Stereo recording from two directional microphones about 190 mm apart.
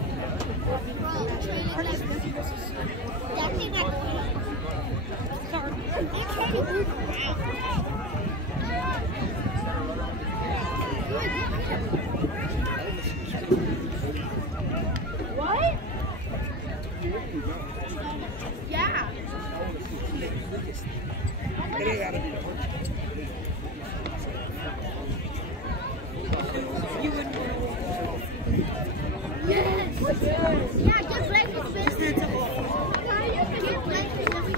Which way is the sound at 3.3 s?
25° right (ahead or behind).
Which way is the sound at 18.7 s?
60° right (ahead or behind).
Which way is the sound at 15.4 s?
35° right (ahead or behind).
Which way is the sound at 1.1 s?
20° right (ahead or behind).